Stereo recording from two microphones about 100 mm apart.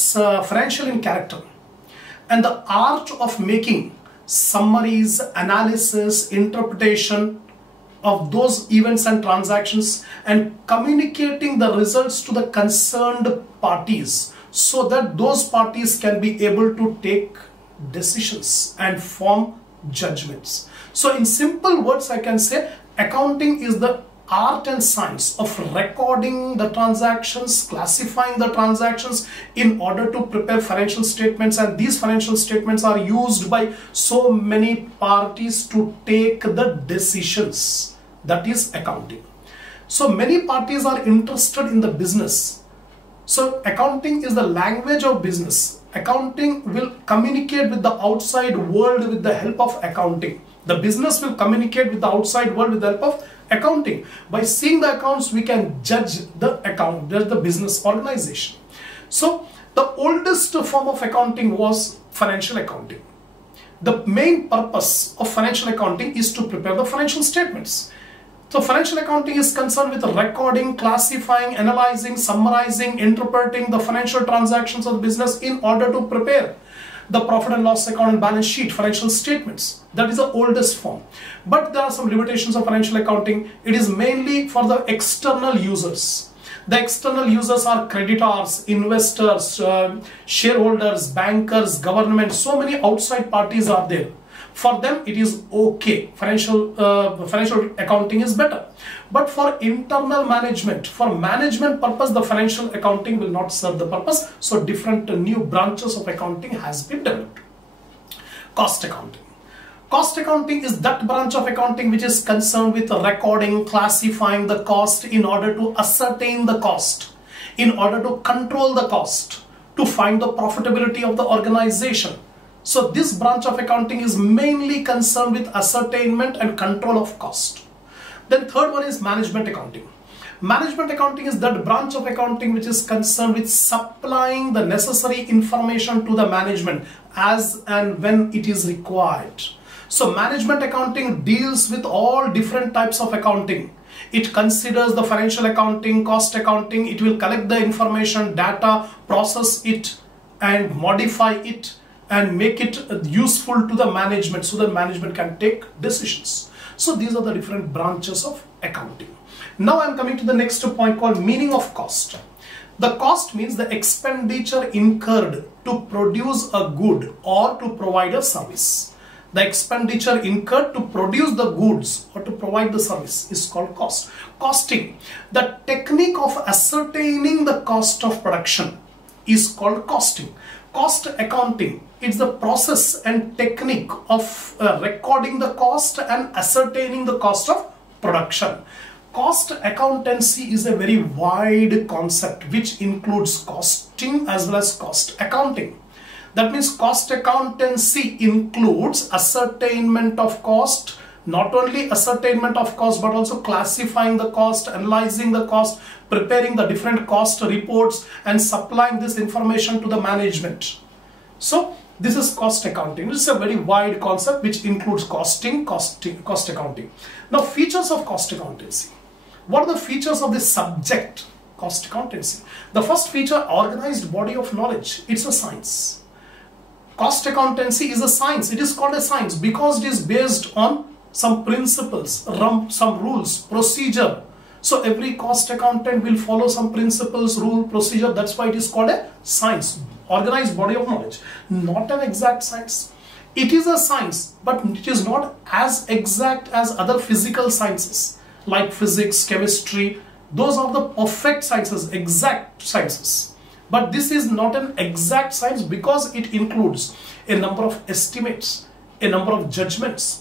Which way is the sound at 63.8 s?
Centre (ahead or behind).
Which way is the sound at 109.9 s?
Centre (ahead or behind).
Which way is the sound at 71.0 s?
Centre (ahead or behind).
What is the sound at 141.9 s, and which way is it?
Speech, centre (ahead or behind).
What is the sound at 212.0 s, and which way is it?
Speech, centre (ahead or behind).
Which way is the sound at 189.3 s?
Centre (ahead or behind).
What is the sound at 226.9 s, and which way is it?
Speech, centre (ahead or behind).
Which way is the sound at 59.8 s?
Centre (ahead or behind).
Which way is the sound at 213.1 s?
Centre (ahead or behind).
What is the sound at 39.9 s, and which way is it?
Speech, centre (ahead or behind).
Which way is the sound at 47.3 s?
Centre (ahead or behind).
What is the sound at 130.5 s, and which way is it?
Speech, centre (ahead or behind).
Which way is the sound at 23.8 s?
Centre (ahead or behind).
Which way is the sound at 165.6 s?
Centre (ahead or behind).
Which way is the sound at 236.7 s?
Centre (ahead or behind).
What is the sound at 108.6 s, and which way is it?
Speech, centre (ahead or behind).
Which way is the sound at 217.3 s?
Centre (ahead or behind).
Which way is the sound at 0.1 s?
Centre (ahead or behind).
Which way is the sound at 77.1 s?
Centre (ahead or behind).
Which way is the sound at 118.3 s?
Centre (ahead or behind).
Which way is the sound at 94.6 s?
Centre (ahead or behind).